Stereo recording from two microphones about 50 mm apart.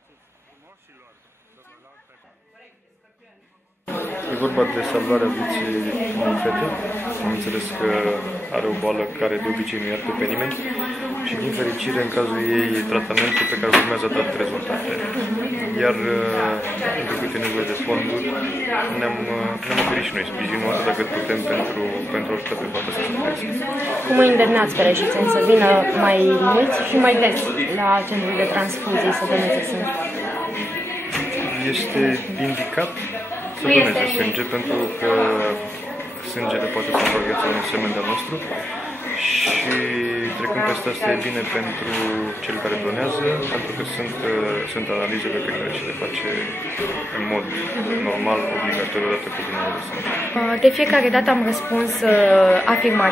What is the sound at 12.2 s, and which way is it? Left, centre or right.
Speech, centre.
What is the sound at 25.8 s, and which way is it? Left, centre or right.
A woman's voice, right.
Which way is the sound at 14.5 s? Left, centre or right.
Left.